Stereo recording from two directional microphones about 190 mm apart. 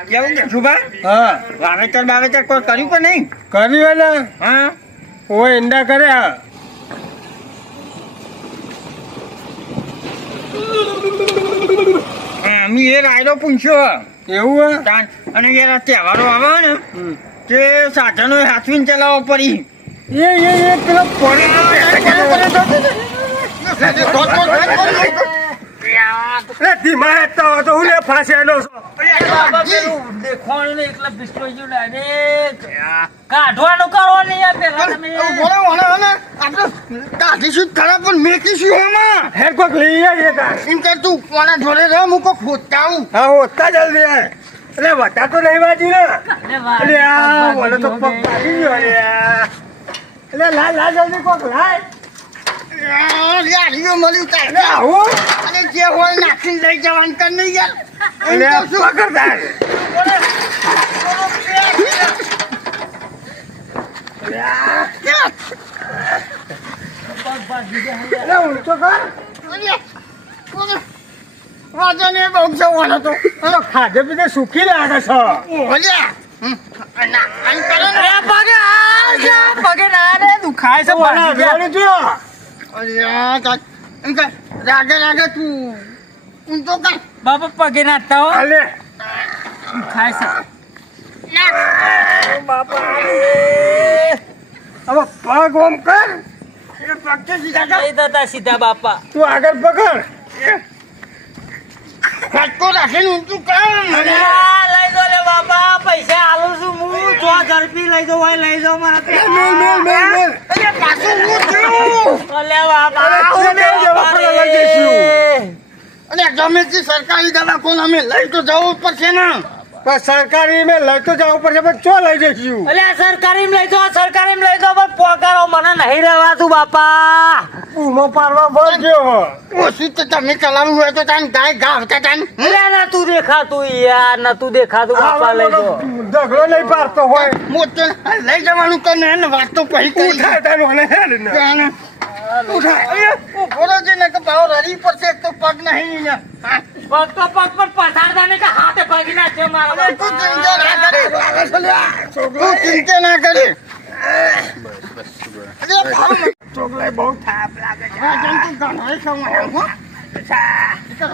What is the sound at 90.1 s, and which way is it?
Speech, centre (ahead or behind).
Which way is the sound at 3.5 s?
Centre (ahead or behind).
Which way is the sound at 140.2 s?
60° left (ahead or behind).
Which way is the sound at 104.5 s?
30° left (ahead or behind).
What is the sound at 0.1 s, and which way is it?
A man's voice, 40° left (ahead or behind).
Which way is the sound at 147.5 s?
25° left (ahead or behind).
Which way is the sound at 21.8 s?
Centre (ahead or behind).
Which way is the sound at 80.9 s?
5° right (ahead or behind).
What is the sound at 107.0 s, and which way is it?
A man's voice, 35° left (ahead or behind).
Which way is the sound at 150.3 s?
25° left (ahead or behind).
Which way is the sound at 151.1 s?
55° left (ahead or behind).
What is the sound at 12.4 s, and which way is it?
Vehicle, 45° left (ahead or behind).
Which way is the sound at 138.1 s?
5° left (ahead or behind).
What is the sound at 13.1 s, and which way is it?
A man's voice, 45° left (ahead or behind).